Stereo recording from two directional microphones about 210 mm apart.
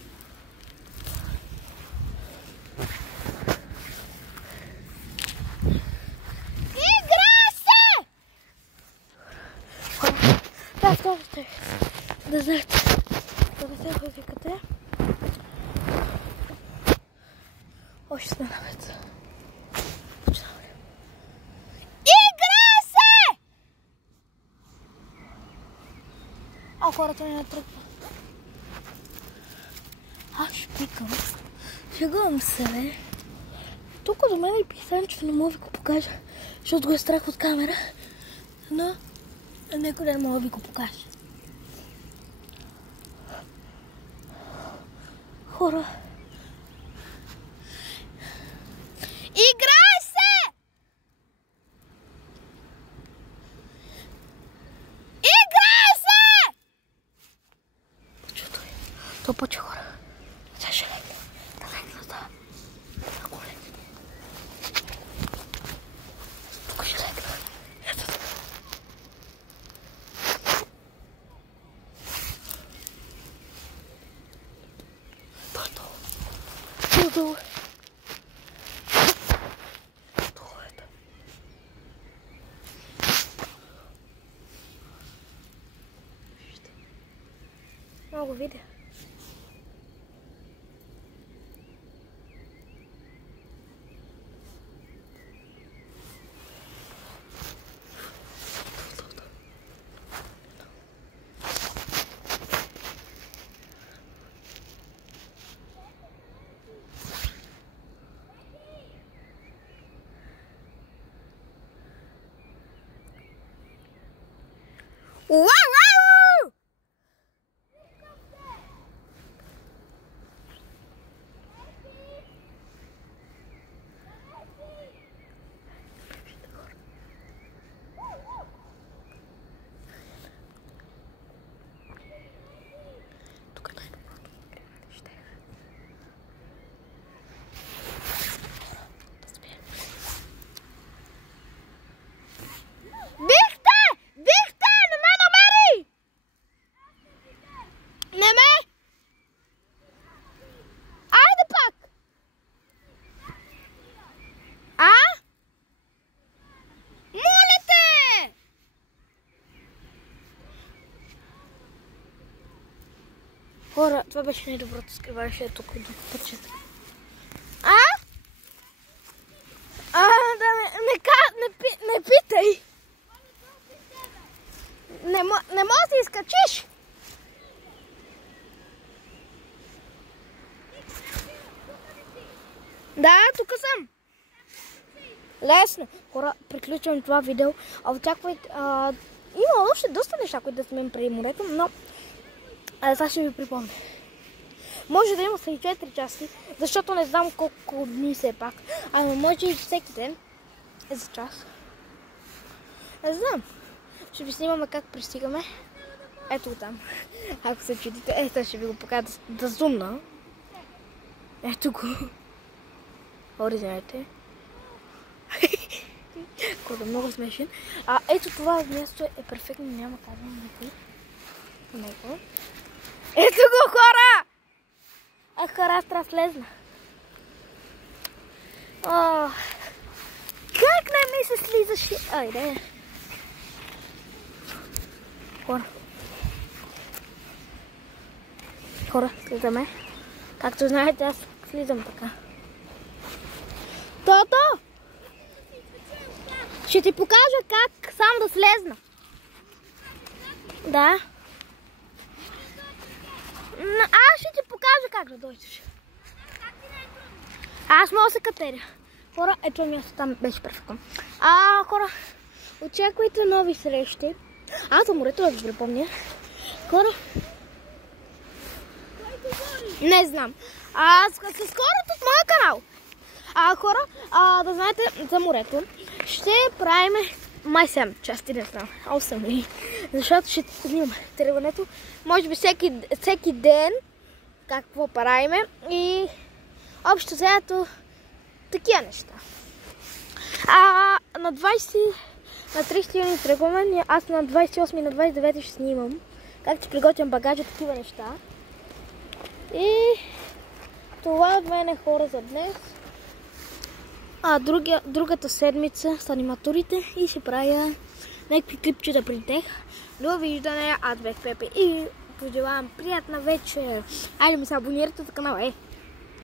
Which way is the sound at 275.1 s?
25° left (ahead or behind).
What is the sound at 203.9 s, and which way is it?
Speech, 10° left (ahead or behind).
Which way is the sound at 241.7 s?
15° left (ahead or behind).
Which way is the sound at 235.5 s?
15° right (ahead or behind).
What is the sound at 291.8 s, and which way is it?
Speech, 10° left (ahead or behind).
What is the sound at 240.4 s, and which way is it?
Speech, centre (ahead or behind).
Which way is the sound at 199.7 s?
10° left (ahead or behind).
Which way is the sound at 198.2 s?
10° left (ahead or behind).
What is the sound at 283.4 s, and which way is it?
Speech, 10° left (ahead or behind).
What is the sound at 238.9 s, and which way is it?
Speech, 15° right (ahead or behind).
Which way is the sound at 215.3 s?
Centre (ahead or behind).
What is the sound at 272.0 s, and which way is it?
Speech, 10° right (ahead or behind).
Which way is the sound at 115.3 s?
60° left (ahead or behind).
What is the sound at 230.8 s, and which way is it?
Speech, 10° right (ahead or behind).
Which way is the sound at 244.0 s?
15° left (ahead or behind).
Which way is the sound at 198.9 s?
30° left (ahead or behind).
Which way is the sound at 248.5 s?
15° right (ahead or behind).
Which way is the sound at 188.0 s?
10° left (ahead or behind).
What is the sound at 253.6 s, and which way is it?
Speech, 15° right (ahead or behind).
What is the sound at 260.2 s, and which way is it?
Speech, 15° right (ahead or behind).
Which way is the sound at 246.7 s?
30° left (ahead or behind).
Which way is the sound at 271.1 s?
15° left (ahead or behind).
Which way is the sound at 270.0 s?
15° left (ahead or behind).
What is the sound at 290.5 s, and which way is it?
Speech, centre (ahead or behind).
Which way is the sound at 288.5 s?
5° right (ahead or behind).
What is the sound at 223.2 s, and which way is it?
Speech, 5° left (ahead or behind).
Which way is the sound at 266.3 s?
25° left (ahead or behind).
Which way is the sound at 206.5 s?
15° left (ahead or behind).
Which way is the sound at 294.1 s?
5° left (ahead or behind).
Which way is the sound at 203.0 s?
10° left (ahead or behind).